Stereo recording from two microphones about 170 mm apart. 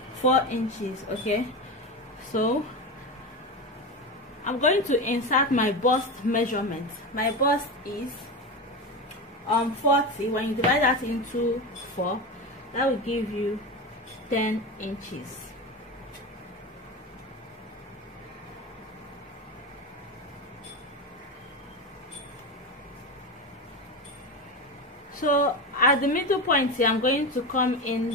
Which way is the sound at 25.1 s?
50° left (ahead or behind).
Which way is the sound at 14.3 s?
50° left (ahead or behind).